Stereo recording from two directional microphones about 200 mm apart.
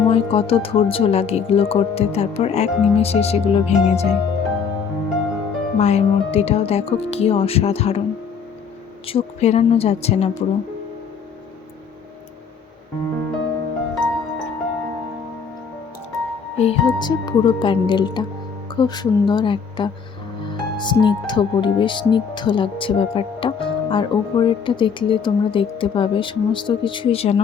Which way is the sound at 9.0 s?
30° left (ahead or behind).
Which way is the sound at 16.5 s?
25° left (ahead or behind).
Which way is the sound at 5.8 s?
30° left (ahead or behind).